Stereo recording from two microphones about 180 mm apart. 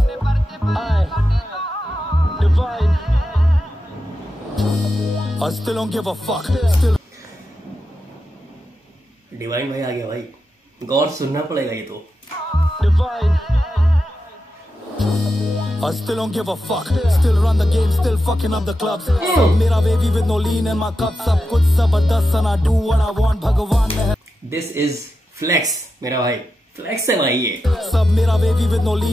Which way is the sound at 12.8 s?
Centre (ahead or behind).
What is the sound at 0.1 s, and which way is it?
Music, centre (ahead or behind).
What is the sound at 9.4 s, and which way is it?
A man's voice, 20° right (ahead or behind).